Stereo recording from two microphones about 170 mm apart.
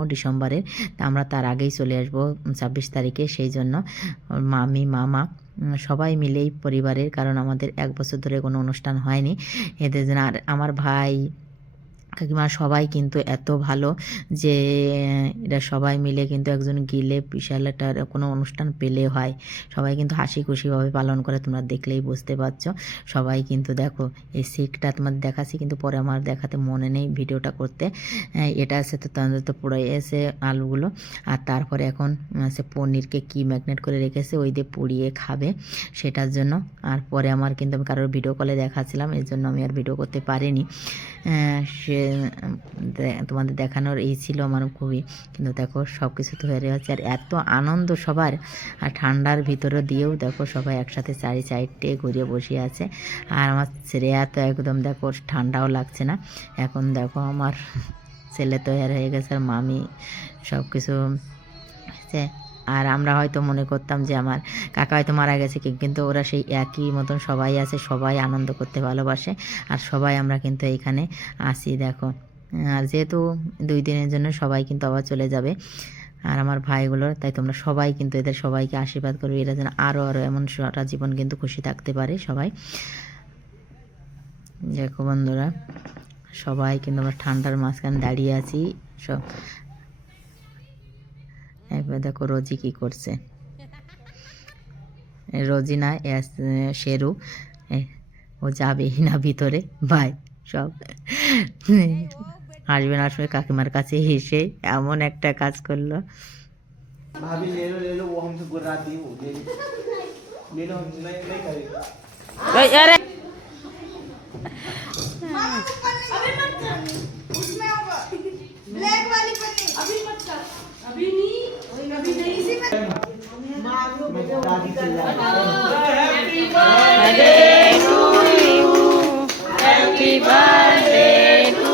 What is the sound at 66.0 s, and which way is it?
Speech, 15° right (ahead or behind).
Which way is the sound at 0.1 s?
15° right (ahead or behind).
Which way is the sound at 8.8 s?
15° right (ahead or behind).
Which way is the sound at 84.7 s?
15° right (ahead or behind).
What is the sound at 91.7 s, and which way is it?
Speech, 20° right (ahead or behind).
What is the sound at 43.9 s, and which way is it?
Speech, 15° right (ahead or behind).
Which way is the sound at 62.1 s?
15° right (ahead or behind).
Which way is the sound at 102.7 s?
15° right (ahead or behind).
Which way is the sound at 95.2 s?
20° right (ahead or behind).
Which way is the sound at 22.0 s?
15° right (ahead or behind).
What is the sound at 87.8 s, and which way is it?
Speech, 15° right (ahead or behind).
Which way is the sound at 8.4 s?
30° right (ahead or behind).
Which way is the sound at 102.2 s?
10° left (ahead or behind).